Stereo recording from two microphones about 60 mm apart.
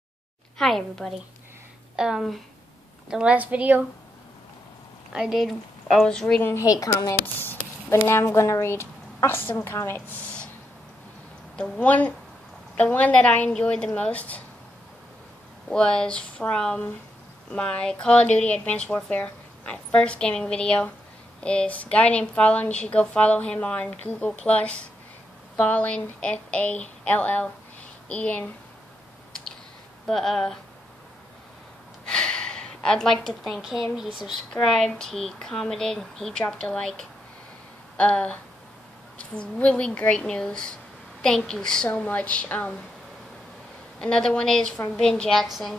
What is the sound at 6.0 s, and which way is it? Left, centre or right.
A woman's voice, centre.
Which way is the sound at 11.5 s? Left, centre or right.
Centre.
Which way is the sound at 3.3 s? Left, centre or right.
Right.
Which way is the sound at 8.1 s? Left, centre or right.
Left.